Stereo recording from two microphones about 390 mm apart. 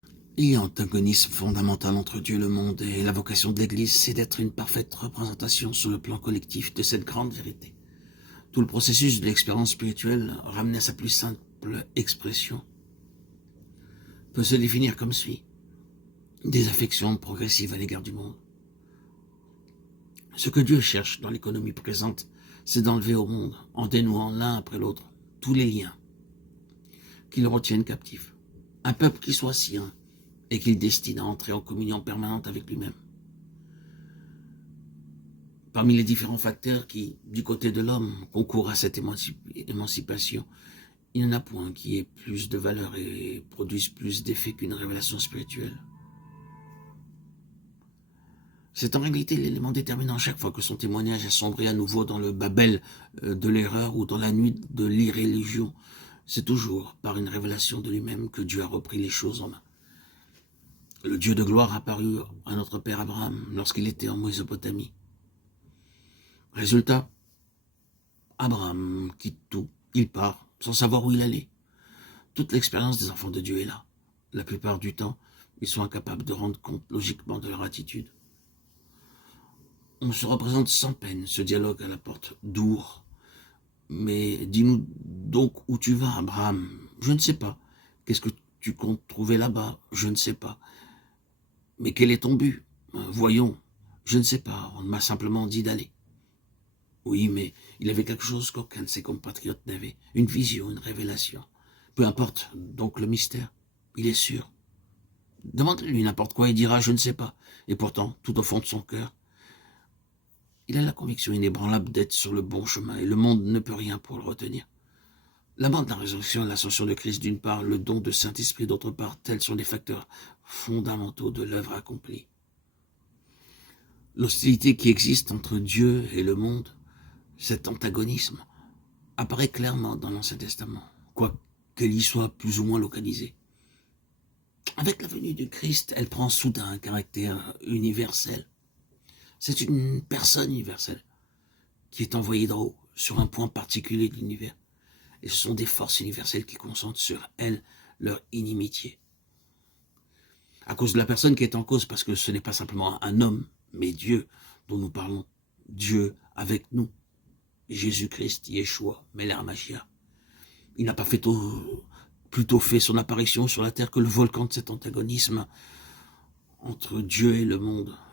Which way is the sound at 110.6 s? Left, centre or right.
Left.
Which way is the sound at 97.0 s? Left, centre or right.
Left.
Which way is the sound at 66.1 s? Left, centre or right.
Left.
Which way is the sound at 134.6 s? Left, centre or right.
Left.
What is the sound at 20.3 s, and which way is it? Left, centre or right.
Speech, left.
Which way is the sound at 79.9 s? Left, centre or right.
Left.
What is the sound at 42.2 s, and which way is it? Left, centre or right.
Speech, left.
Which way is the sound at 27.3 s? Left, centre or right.
Left.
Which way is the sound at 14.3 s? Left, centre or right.
Left.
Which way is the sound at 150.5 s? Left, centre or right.
Left.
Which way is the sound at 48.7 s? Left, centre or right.
Left.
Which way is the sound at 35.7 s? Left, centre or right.
Left.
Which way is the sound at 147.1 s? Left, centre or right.
Left.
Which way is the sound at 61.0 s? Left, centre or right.
Left.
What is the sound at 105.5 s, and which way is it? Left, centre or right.
Speech, left.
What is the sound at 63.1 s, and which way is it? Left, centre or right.
Speech, left.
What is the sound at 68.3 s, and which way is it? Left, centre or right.
Speech, left.